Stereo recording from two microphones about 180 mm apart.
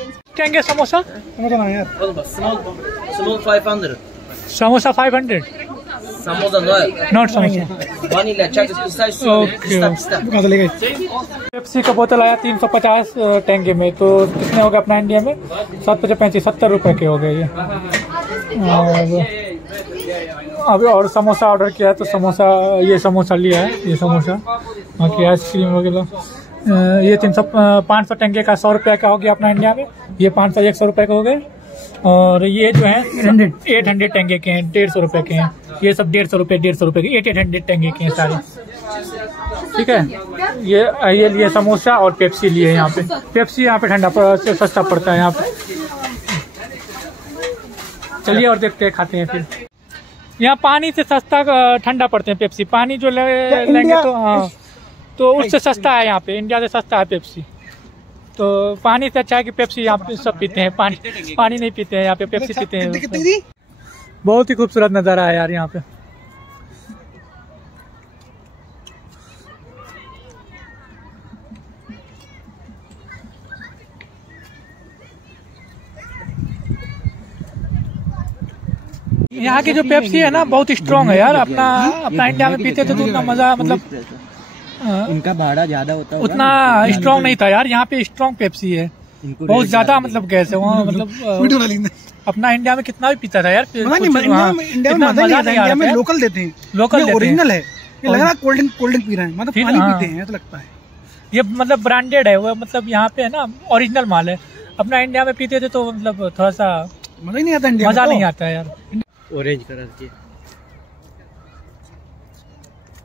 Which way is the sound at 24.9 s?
5° left (ahead or behind).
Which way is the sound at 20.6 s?
25° left (ahead or behind).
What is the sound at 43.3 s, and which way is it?
Speech, 15° right (ahead or behind).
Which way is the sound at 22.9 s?
10° left (ahead or behind).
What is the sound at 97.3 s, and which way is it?
A man's voice, 15° left (ahead or behind).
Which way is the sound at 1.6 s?
55° left (ahead or behind).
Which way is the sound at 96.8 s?
Centre (ahead or behind).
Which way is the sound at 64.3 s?
15° right (ahead or behind).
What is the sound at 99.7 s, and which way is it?
A man's voice, 10° right (ahead or behind).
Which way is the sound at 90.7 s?
5° left (ahead or behind).